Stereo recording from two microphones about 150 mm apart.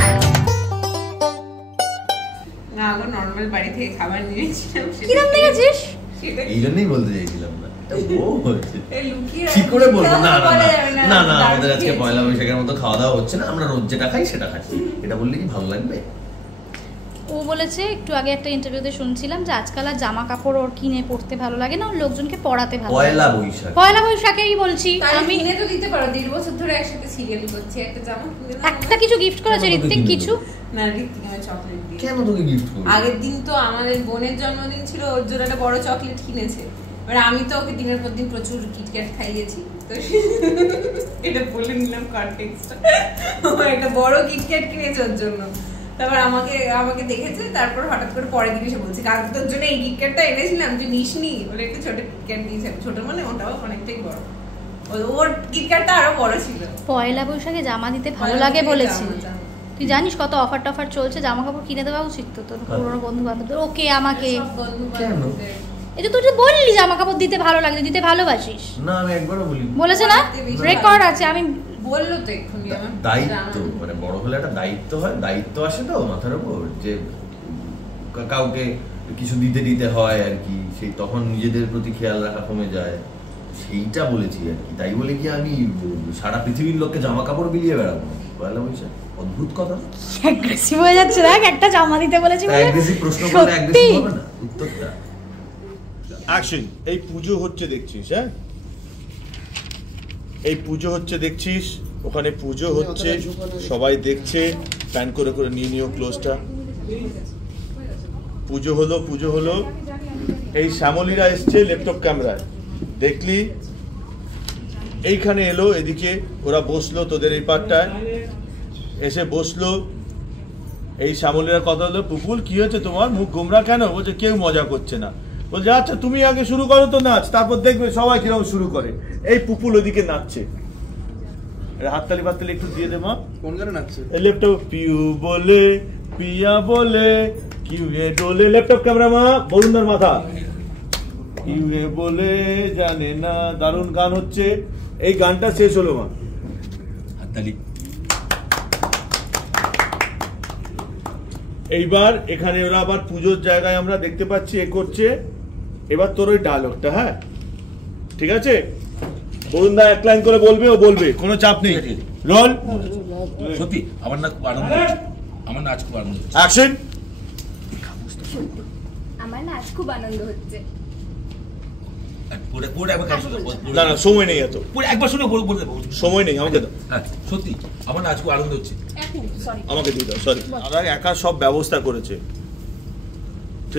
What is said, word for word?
না গো নরমাল বাড়ি থেকে খাবার নিয়েছিলাম কিরম দেখেছিস এই জন্যই বলতে চাইছিলাম না ও এই লুকিয়ে কি করে বলবো না না না না আমাদের আজকে পয়লা বৈশাখের মতো খাওয়া দাওয়া হচ্ছে না আমরা রোজ যেটা খাই সেটা খাচ্ছি এটা বললে কি ভালো লাগবে ও বলেছে একটু আগে একটা ইন্টারভিউতে শুনছিলাম যে আজকাল আর জামা কাপড় ওর কিনে পড়তে ভালো লাগে না, ওর লোকজনকে পড়াতে ভালো লাগে। পয়লা বৈশাখ পয়লা বৈশাখেই বলছি আমি কিনে তো দিতে পারো, দেড় বছর ধরে একসাথে সিরিয়াল করছি, একটা জামা কিনে দাও, একটা কিছু গিফট করেছে ঋত্বিক কিছু না, ঋত্বিক আমি চকলেট দিই। কেন তোকে গিফট করব? আগের দিন তো আমাদের বোনের জন্মদিন ছিল, ওর জন্য একটা বড় চকলেট কিনেছে, এবার আমি তো ওকে দিনের পর দিন প্রচুর কিটক্যাট খাইয়েছি, তো এটা বলে নিলাম কনটেক্সটটা। ও একটা বড় কিটক্যাট কিনেছে ওর জন্য, তারপর আমাকে আমাকে দেখেছে, তারপর হঠাৎ করে পরের দিন এসে বলছে কাল তোর জন্য এই কিটক্যাটটা এনেছিলাম যে নিসনি, বলে একটা ছোট কিটক্যাট দিয়েছে, ছোট মানে ওটাও অনেকটাই বড়, ওর কিটক্যাটটা আরো বড় ছিল। পয়লা বৈশাখে জামা দিতে ভালো লাগে বলেছে, তুই জানিস কত অফার টফার চলছে, জামা কাপড় কিনে দেওয়া উচিত তো তোর পুরনো বন্ধু বান্ধবদের। ওকে আমাকে এটা তুই তো বললি জামা কাপড় দিতে ভালো লাগে, দিতে ভালোবাসিস না, আমি একবারও বলি বলেছে না, রেকর্ড আছে, আমি বললো তো এক্ষুনি আমার দায়িত্ব, মানে বড় হলে একটা দায়িত্ব হয়, দায়িত্ব আসে তো মাথার উপর যে কাউকে কিছু দিতে দিতে হয় আর কি, সেই তখন নিজেদের প্রতি খেয়াল রাখা কমে যায়, সেইটা বলেছি আর কি। তাই বলে কি আমি সারা পৃথিবীর লোককে জামা কাপড় বিলিয়ে বেড়াবো পয়লা বৈশাখ? অদ্ভুত কথা, অ্যাগ্রেসিভ হয়ে যাচ্ছে না, একটা জামা দিতে বলেছি বলে অ্যাগ্রেসিভ প্রশ্ন করলে অ্যাগ্রেসিভ হবে না উত্তরটা। অ্যাকশন। এই পুজো হচ্ছে দেখছিস, হ্যাঁ এই পুজো হচ্ছে দেখছিস, ওখানে পুজো হচ্ছে সবাই দেখছে, প্যান করে করে নিয়ে নিও ক্লোজটা। পুজো হলো পুজো হলো এই শ্যামলীরা এসছে ল্যাপটপ ক্যামেরায়, দেখলি এইখানে এলো, এদিকে ওরা বসলো তোদের এই পার্টটায় এসে বসলো, এই শ্যামলীরা কথা হলো, পুপুল কি হয়েছে তোমার মুখ গোমরা কেন? বলছে কেউ মজা করছে না। বলছে আচ্ছা তুমি আগে শুরু করো তো নাচ, তারপর দেখবে সবাই কিরকম শুরু করে। এই পুপুল ওদিকে নাচছে, হাততালি ফাততালি একটু দিয়ে দে মা। কোন গানে নাচছে? এই ল্যাপটপ পিউ বলে পিয়া বলে কিউ এ ডোলে, ল্যাপটপ ক্যামেরা মা বরুণদার মাথা, কিউ এ বলে জানে না, দারুণ গান হচ্ছে। এই গানটা শেষ হলো মা, হাততালি। এইবার এখানে ওরা আবার পুজোর জায়গায় আমরা দেখতে পাচ্ছি এ করছে। এবার তোর ওই ডায়লগটা, হ্যাঁ ঠিক আছে, বরুণ দা এক লাইন করে বলবে, ও বলবে, কোনো চাপ নেই। রোল। সত্যি আমার না খুব আনন্দ হচ্ছে, আমার নাচ খুব আনন্দ হচ্ছে। অ্যাকশন। আমার নাচ খুব আনন্দ হচ্ছে। পুরো পুরো একবার কাজ করতে না না সময় নেই এত, পুরো একবার শুনে বল বলতে সময় নেই আমাকে দাও। হ্যাঁ সত্যি আমার নাচ খুব আনন্দ হচ্ছে। সরি আমাকে দিয়ে দাও, সরি। আর একা সব ব্যবস্থা করেছে।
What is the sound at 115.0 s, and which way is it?
A man's voice, 35° left (ahead or behind).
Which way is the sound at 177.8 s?
75° left (ahead or behind).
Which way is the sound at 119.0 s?
35° left (ahead or behind).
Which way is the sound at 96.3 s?
45° left (ahead or behind).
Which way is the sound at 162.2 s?
60° left (ahead or behind).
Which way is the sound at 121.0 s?
35° left (ahead or behind).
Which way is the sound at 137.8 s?
40° left (ahead or behind).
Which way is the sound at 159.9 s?
55° left (ahead or behind).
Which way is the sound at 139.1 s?
45° left (ahead or behind).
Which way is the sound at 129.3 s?
80° left.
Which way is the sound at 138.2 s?
40° left (ahead or behind).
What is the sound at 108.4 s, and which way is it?
A man's voice, 40° left (ahead or behind).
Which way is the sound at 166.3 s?
30° left (ahead or behind).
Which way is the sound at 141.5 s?
35° left (ahead or behind).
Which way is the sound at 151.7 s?
50° left (ahead or behind).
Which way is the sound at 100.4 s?
50° left (ahead or behind).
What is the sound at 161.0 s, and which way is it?
A man's voice, 90° left.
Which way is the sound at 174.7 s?
90° left.